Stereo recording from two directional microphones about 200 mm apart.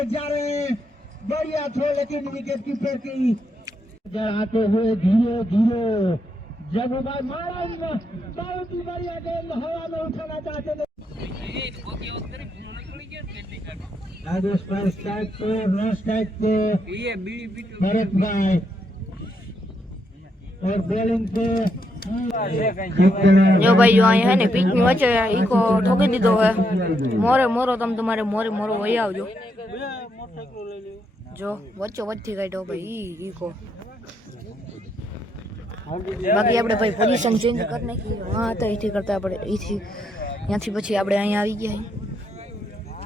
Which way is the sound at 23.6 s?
10° right (ahead or behind).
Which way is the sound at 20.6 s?
40° left (ahead or behind).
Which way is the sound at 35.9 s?
40° left (ahead or behind).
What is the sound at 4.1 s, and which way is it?
A man's voice, 25° left (ahead or behind).